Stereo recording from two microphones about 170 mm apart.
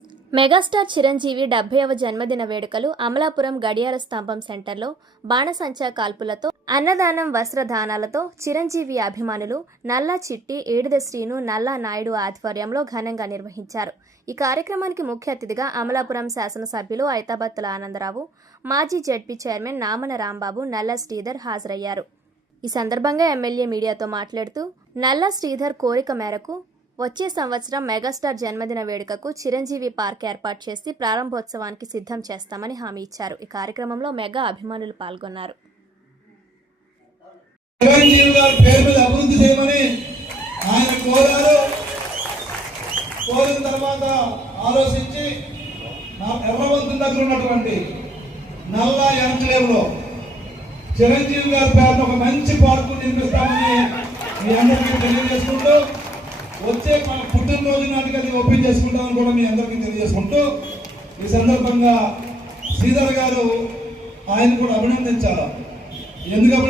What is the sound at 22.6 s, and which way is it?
A woman's voice, 25° right (ahead or behind).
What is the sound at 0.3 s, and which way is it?
A woman's voice, 30° right (ahead or behind).